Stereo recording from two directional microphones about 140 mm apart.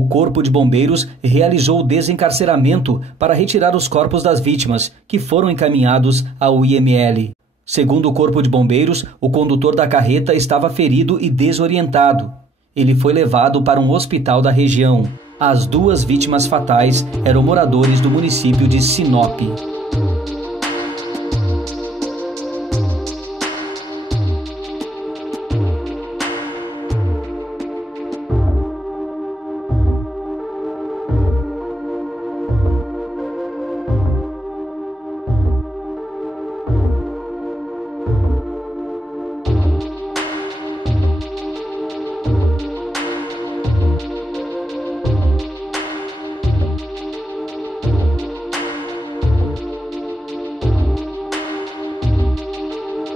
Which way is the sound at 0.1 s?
50° right (ahead or behind).